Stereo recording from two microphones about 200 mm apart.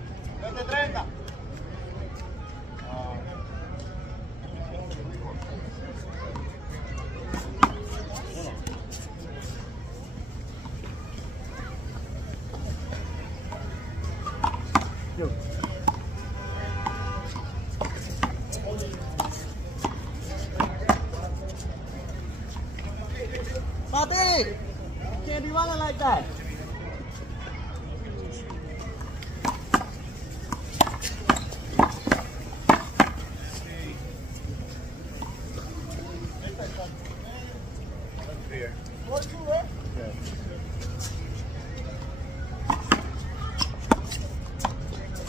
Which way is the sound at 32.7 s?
5° left (ahead or behind).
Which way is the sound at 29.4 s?
Centre (ahead or behind).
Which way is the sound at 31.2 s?
Centre (ahead or behind).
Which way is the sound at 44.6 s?
Centre (ahead or behind).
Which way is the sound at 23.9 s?
30° left (ahead or behind).